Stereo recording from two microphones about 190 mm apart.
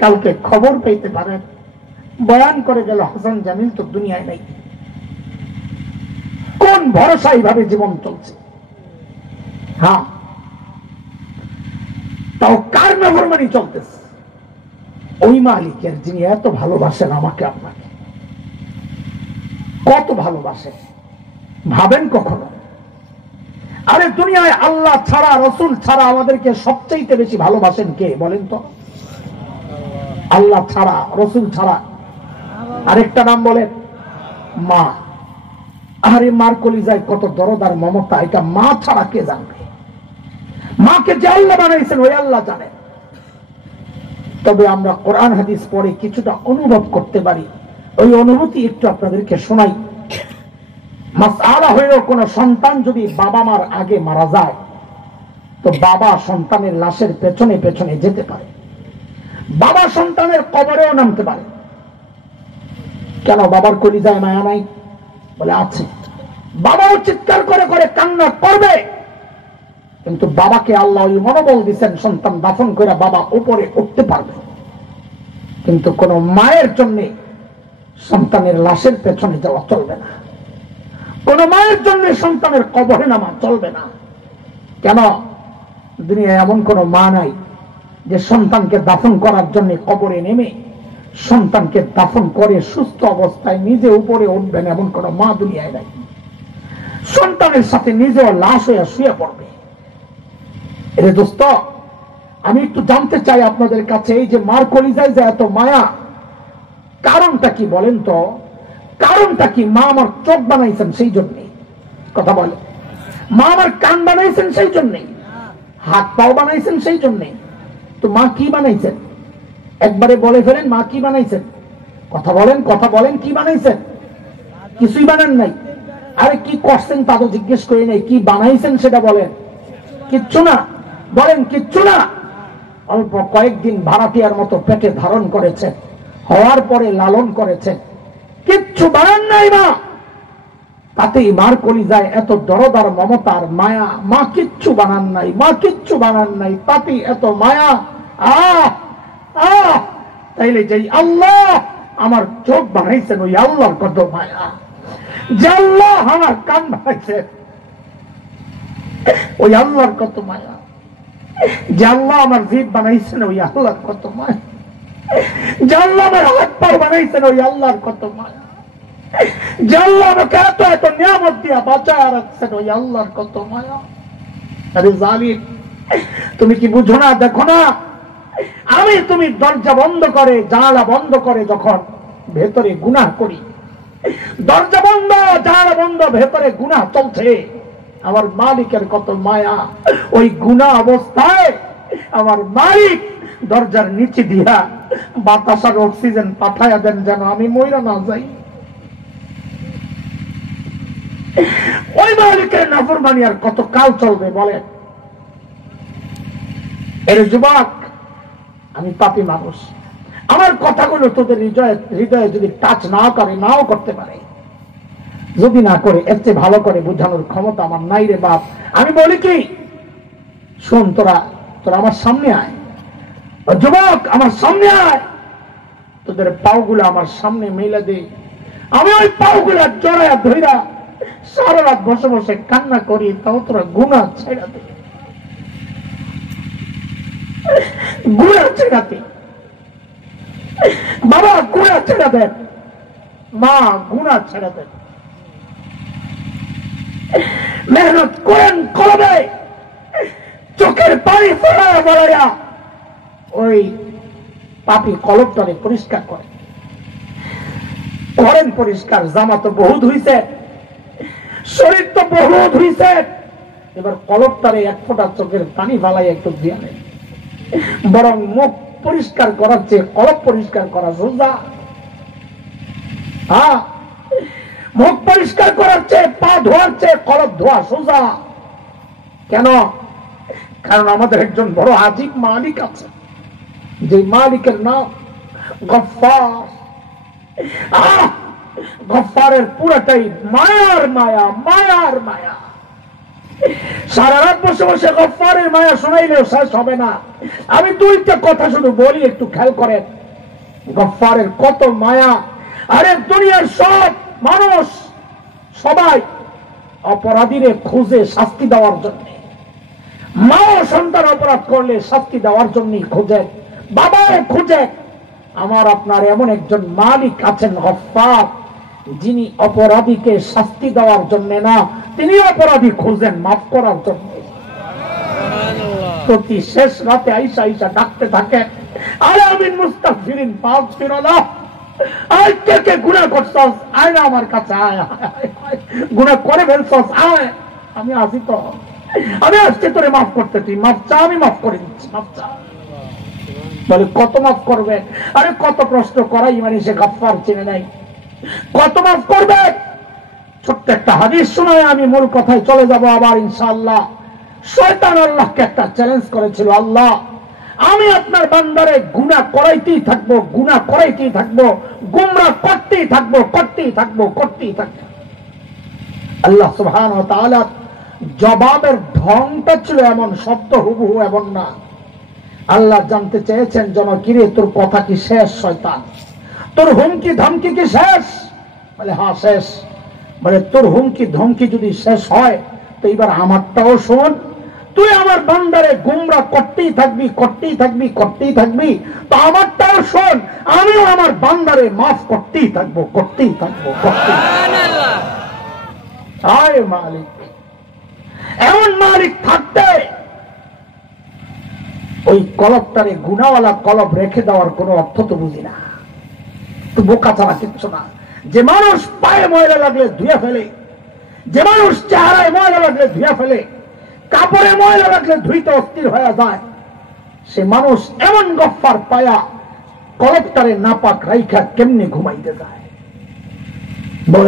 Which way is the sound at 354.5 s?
35° left (ahead or behind).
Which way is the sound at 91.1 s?
35° left (ahead or behind).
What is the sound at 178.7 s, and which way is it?
A man's voice, 45° left (ahead or behind).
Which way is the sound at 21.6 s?
40° left (ahead or behind).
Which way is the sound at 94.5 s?
35° left (ahead or behind).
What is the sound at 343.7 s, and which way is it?
A woman's voice, 35° left (ahead or behind).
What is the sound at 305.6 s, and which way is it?
A man's voice, 30° left (ahead or behind).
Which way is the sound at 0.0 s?
35° left (ahead or behind).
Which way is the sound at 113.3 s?
40° left (ahead or behind).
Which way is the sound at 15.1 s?
30° left (ahead or behind).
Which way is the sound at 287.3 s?
40° left (ahead or behind).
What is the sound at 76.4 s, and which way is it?
A man's voice, 40° left (ahead or behind).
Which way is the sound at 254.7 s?
35° left (ahead or behind).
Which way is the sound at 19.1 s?
25° left (ahead or behind).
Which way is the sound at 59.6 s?
35° left (ahead or behind).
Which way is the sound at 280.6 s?
40° left (ahead or behind).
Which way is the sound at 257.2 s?
30° left (ahead or behind).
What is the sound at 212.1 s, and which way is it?
Speech, 35° left (ahead or behind).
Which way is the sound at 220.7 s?
35° left (ahead or behind).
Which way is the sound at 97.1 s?
35° left (ahead or behind).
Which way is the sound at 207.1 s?
30° left (ahead or behind).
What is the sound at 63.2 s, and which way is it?
A man's voice, 35° left (ahead or behind).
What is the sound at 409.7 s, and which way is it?
A man's voice, 30° left (ahead or behind).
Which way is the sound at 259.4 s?
35° left (ahead or behind).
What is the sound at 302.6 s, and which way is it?
A man's voice, 40° left (ahead or behind).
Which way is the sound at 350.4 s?
40° left (ahead or behind).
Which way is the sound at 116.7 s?
35° left (ahead or behind).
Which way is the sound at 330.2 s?
35° left (ahead or behind).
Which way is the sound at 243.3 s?
35° left (ahead or behind).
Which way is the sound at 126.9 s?
35° left (ahead or behind).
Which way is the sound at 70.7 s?
35° left (ahead or behind).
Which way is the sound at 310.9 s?
35° left (ahead or behind).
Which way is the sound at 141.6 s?
30° left (ahead or behind).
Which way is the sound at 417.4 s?
35° left (ahead or behind).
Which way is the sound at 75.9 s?
25° left (ahead or behind).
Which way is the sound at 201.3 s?
40° left (ahead or behind).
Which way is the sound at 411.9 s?
35° left (ahead or behind).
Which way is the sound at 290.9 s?
40° left (ahead or behind).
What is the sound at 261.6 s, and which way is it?
Speech, 35° left (ahead or behind).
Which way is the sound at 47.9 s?
35° left (ahead or behind).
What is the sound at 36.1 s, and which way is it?
A man's voice, 30° left (ahead or behind).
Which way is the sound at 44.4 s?
30° left (ahead or behind).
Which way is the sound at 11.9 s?
25° left (ahead or behind).